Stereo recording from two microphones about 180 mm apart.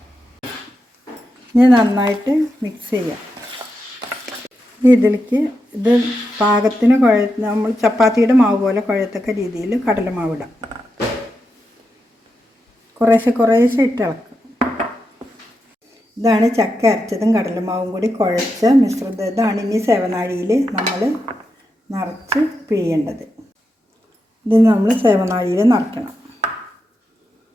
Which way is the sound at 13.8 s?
20° right (ahead or behind).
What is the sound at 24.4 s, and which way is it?
Speech, 15° right (ahead or behind).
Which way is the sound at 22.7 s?
15° right (ahead or behind).